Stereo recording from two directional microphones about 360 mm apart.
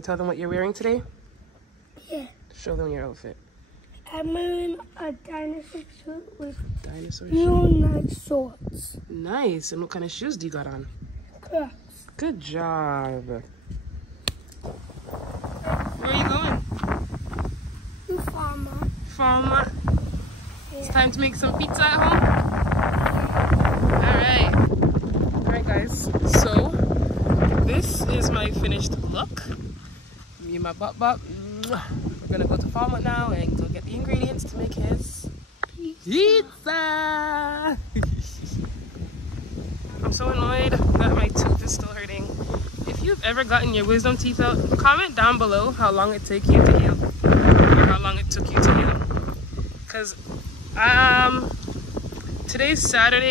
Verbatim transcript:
Tell them what you're wearing today? Yeah. Show them your outfit. I'm wearing a dinosaur suit with dinosaur real nice shorts. Nice. And what kind of shoes do you got on? Crocs. Good job. Where are you going? To Farmer. Farmer. Yeah. It's time to make some pizza at home? Alright. Alright guys, so this is my finished look. Me and my bop bop. We're gonna go to Farmer now and go get the ingredients to make his pizza. I'm so annoyed that my tooth is still hurting. If you've ever gotten your wisdom teeth out, comment down below how long it took you to heal, or how long it took you to heal. Cause um, today's Saturday.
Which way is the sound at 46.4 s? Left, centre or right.
Left.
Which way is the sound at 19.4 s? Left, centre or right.
Centre.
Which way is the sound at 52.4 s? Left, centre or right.
Centre.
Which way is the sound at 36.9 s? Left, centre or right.
Centre.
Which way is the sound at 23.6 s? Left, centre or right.
Centre.